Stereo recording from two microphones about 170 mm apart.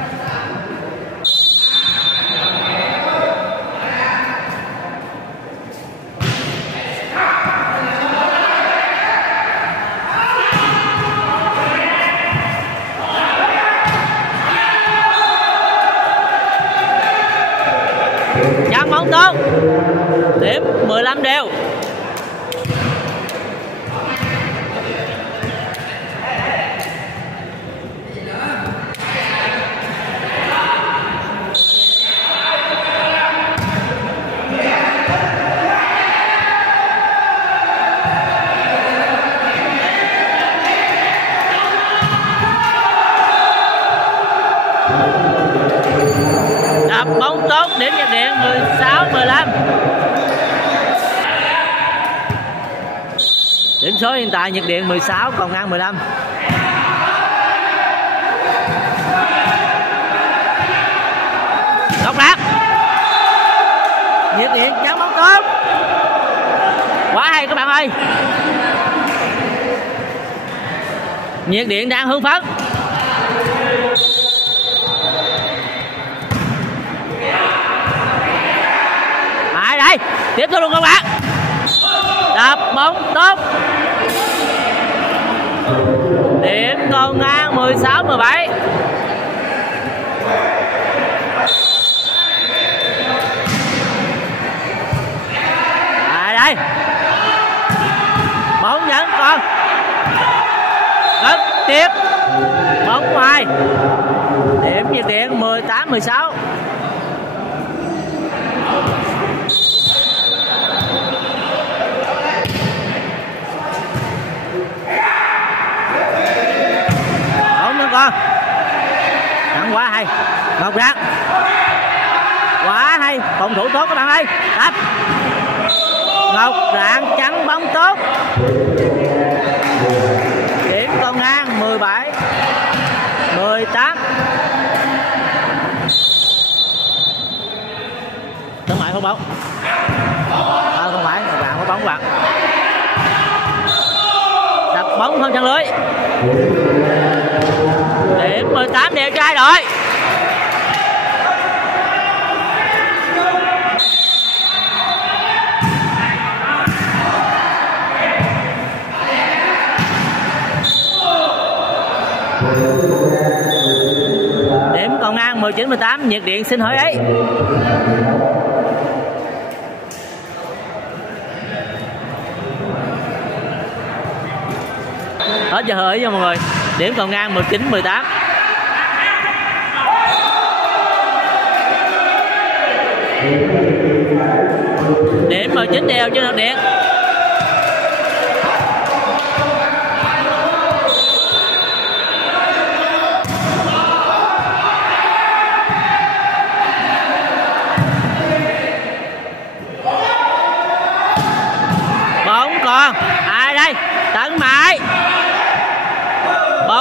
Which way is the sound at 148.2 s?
Centre (ahead or behind).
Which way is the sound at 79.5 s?
10° left (ahead or behind).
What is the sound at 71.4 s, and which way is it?
A man's voice, centre (ahead or behind).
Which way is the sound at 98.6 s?
15° left (ahead or behind).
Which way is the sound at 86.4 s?
5° left (ahead or behind).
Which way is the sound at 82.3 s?
5° right (ahead or behind).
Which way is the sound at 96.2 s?
10° left (ahead or behind).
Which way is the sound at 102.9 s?
10° left (ahead or behind).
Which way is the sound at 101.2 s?
5° left (ahead or behind).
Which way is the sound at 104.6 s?
15° left (ahead or behind).